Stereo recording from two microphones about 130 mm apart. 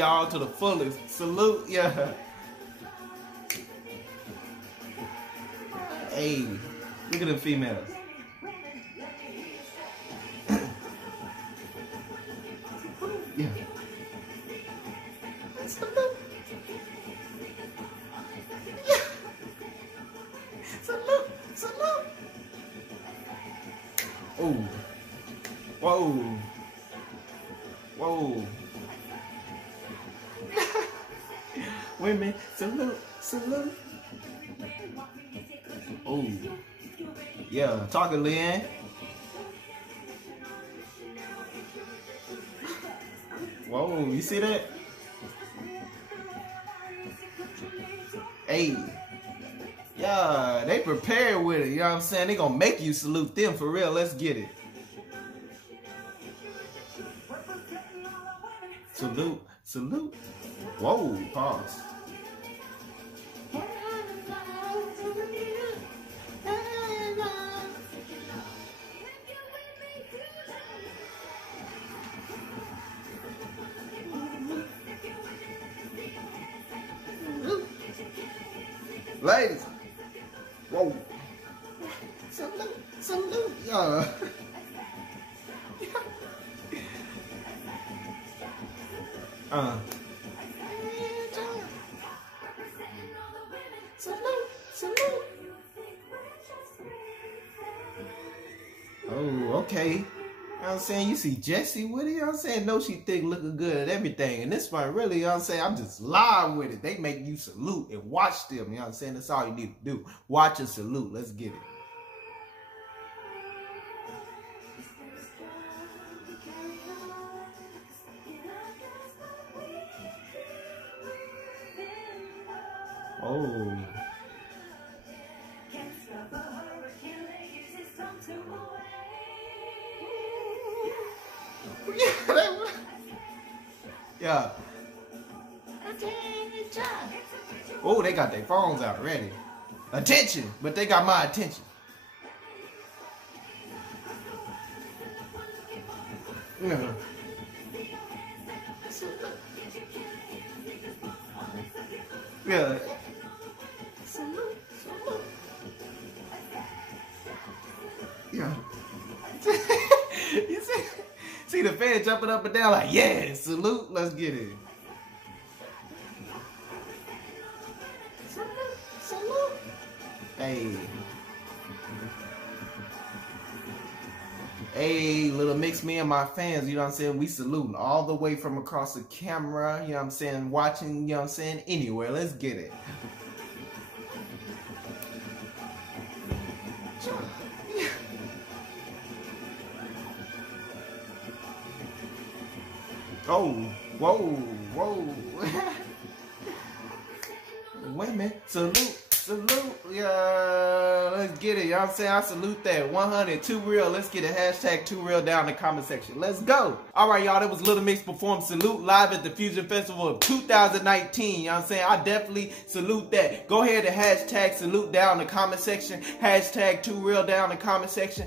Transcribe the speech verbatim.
y'all to the fullest. Salute, yeah. Hey, look at them females. Yeah. Salute. Yeah. Salute. Salute. Oh. Whoa. Whoa. Women, salute, salute. Oh. Yeah, talking, Lynn. Whoa, you see that? Hey. Yeah, they prepared with it, you know what I'm saying? They gonna make you salute them for real. Let's get it. Salute, salute. Whoa, pause. Ladies, whoa. Salute, salute, y'all. Uh. Salute, salute. Oh, okay. You know what I'm saying? You see Jessie with it, you know what I'm saying? No, she thick, looking good at everything. And this one, really, you know what I'm saying? I'm just live with it. They make you salute and watch them, you know what I'm saying? That's all you need to do. Watch and salute. Let's get it. Oh. Yeah. Oh, they got their phones out already. Attention, but they got my attention. Yeah. Yeah. Yeah. You see, see the fan jumping up and down like, yeah, salute, let's get it. Salute, salute. Hey. Hey, little mix, me and my fans, you know what I'm saying? We saluting all the way from across the camera, you know what I'm saying? Watching, you know what I'm saying? Anywhere, let's get it. Oh, whoa, whoa. Wait a minute. Salute, salute. Yeah, let's get it. You know what I'm saying? I salute that. one hundred, too real. Let's get it. Hashtag too real down in the comment section. Let's go. All right, y'all. That was Little Mix perform Salute live at the Fusion Festival of two thousand nineteen. You know what I'm saying? I definitely salute that. Go ahead and hashtag salute down in the comment section. Hashtag too real down in the comment section.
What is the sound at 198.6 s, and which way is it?
Speech, 5° right (ahead or behind).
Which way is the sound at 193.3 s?
Centre (ahead or behind).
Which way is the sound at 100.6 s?
5° right (ahead or behind).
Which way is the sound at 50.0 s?
5° right (ahead or behind).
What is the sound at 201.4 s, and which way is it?
A man's voice, 5° right (ahead or behind).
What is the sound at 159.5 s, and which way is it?
Laughter, 5° right (ahead or behind).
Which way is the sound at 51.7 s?
10° right (ahead or behind).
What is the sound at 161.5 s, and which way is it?
A man's voice, 5° right (ahead or behind).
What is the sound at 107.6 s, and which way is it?
Speech, 5° right (ahead or behind).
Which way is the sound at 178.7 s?
15° right (ahead or behind).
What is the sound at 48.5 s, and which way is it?
Speech, 10° right (ahead or behind).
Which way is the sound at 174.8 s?
5° right (ahead or behind).